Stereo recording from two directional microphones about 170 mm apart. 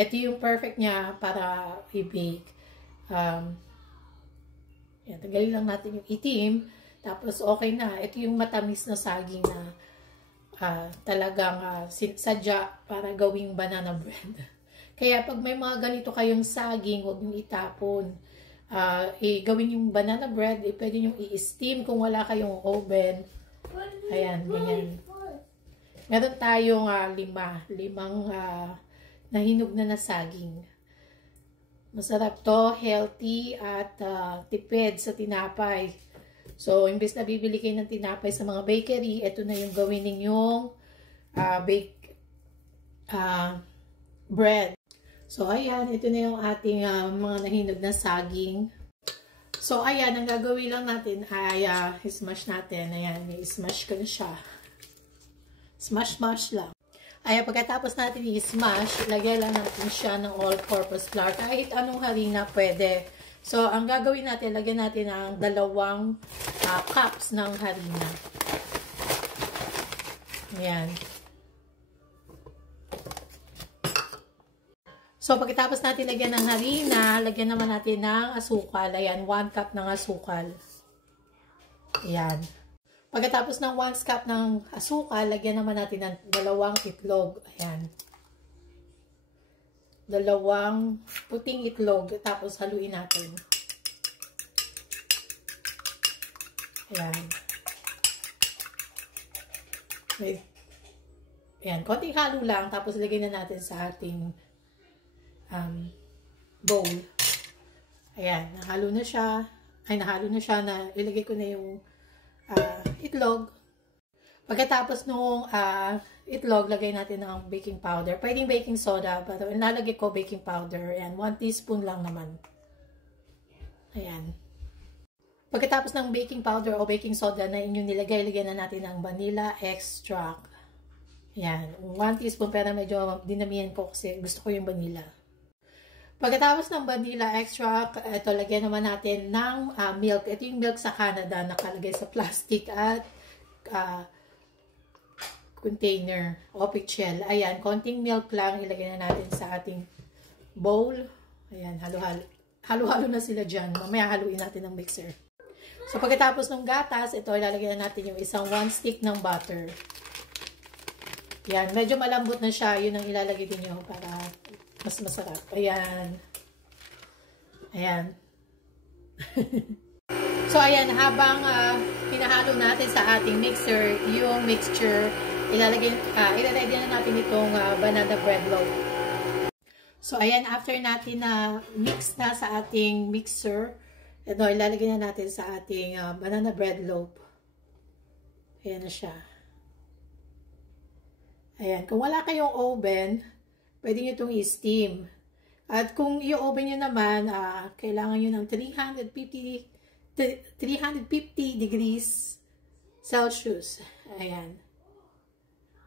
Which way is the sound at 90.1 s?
25° left (ahead or behind).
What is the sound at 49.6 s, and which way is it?
A woman's voice, 25° left (ahead or behind).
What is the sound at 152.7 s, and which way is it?
A woman's voice, 25° left (ahead or behind).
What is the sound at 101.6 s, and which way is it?
A woman's voice, 20° left (ahead or behind).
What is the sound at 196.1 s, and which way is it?
Speech, 25° left (ahead or behind).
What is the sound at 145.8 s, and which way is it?
A woman's voice, 25° left (ahead or behind).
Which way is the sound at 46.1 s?
30° left (ahead or behind).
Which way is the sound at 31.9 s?
25° left (ahead or behind).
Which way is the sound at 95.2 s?
15° left (ahead or behind).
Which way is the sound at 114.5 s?
25° left (ahead or behind).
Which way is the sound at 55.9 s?
30° left (ahead or behind).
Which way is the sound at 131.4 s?
20° left (ahead or behind).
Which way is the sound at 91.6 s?
20° left (ahead or behind).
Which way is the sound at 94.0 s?
15° left (ahead or behind).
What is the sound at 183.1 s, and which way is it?
Speech, 25° left (ahead or behind).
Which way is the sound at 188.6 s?
20° left (ahead or behind).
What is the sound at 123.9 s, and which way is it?
A woman's voice, 25° left (ahead or behind).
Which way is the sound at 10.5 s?
25° left (ahead or behind).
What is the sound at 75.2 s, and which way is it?
Speech, 25° left (ahead or behind).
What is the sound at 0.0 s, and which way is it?
A woman's voice, 30° left (ahead or behind).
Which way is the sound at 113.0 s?
25° left (ahead or behind).